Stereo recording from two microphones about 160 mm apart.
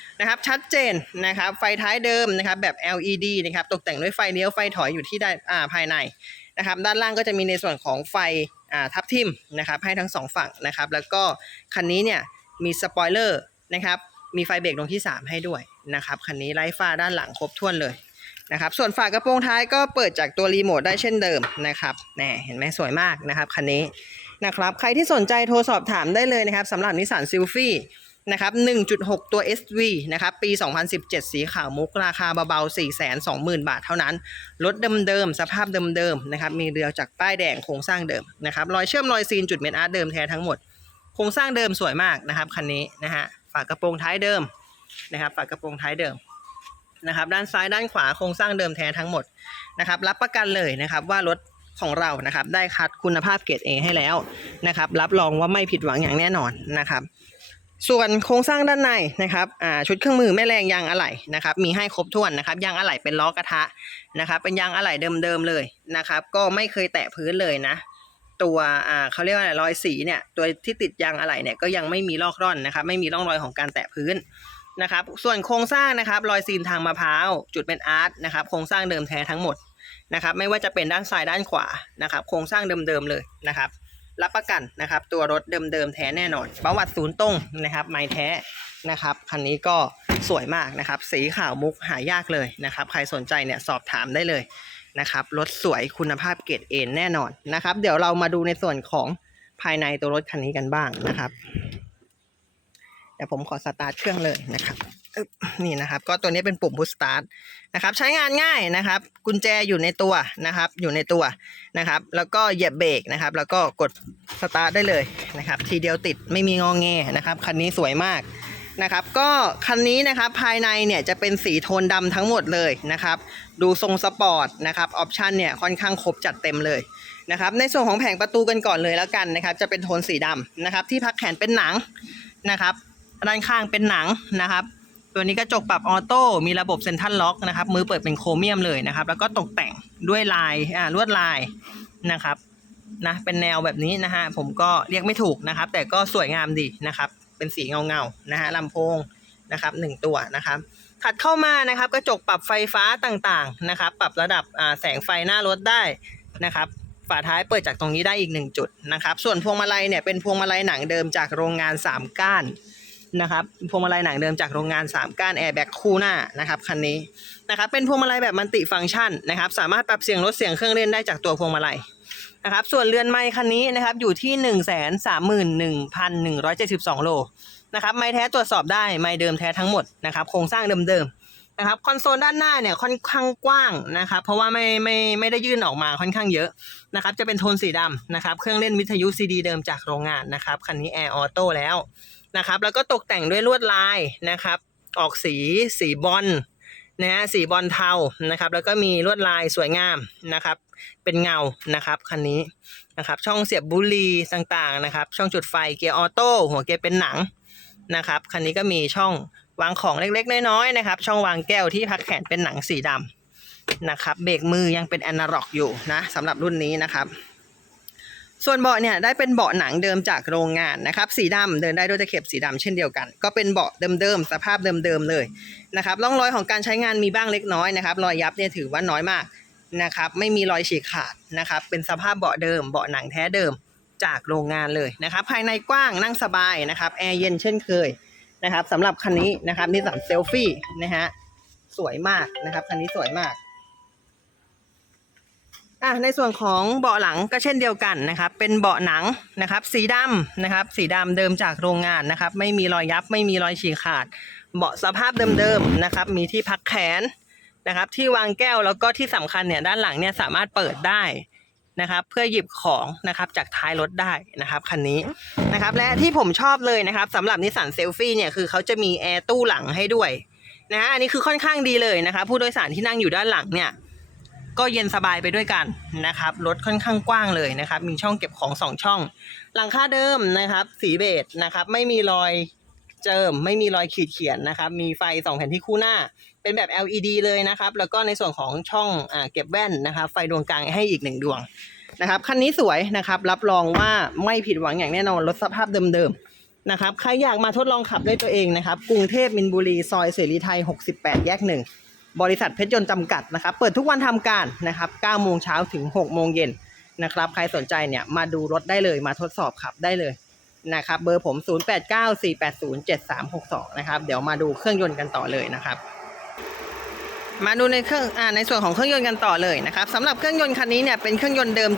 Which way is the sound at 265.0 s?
20° right (ahead or behind).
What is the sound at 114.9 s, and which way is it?
A woman's voice, centre (ahead or behind).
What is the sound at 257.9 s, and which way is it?
Speech, 15° right (ahead or behind).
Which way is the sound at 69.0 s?
5° left (ahead or behind).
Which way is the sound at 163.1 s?
30° right (ahead or behind).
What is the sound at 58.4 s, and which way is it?
Speech, 15° right (ahead or behind).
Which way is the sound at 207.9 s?
Centre (ahead or behind).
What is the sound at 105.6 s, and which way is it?
Speech, centre (ahead or behind).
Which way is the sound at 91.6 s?
Centre (ahead or behind).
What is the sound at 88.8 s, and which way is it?
Speech, 30° right (ahead or behind).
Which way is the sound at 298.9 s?
20° left (ahead or behind).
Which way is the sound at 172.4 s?
15° left (ahead or behind).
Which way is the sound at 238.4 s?
10° left (ahead or behind).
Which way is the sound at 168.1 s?
15° left (ahead or behind).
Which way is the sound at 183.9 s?
15° left (ahead or behind).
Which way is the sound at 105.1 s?
20° right (ahead or behind).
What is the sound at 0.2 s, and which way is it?
A woman's voice, centre (ahead or behind).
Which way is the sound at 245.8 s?
15° right (ahead or behind).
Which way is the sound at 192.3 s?
Centre (ahead or behind).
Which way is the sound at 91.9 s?
5° right (ahead or behind).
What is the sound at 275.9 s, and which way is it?
Speech, centre (ahead or behind).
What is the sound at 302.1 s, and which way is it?
Speech, 5° left (ahead or behind).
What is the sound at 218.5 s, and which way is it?
Speech, centre (ahead or behind).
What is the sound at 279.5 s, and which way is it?
Speech, 25° left (ahead or behind).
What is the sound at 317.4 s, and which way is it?
Speech, centre (ahead or behind).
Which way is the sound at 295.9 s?
50° left (ahead or behind).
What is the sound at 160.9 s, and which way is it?
Speech, centre (ahead or behind).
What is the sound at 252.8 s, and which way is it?
Speech, 5° right (ahead or behind).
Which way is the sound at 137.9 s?
Centre (ahead or behind).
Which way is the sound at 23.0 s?
10° right (ahead or behind).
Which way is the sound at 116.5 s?
15° left (ahead or behind).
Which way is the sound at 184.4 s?
Centre (ahead or behind).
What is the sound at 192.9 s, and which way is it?
Speech, 15° left (ahead or behind).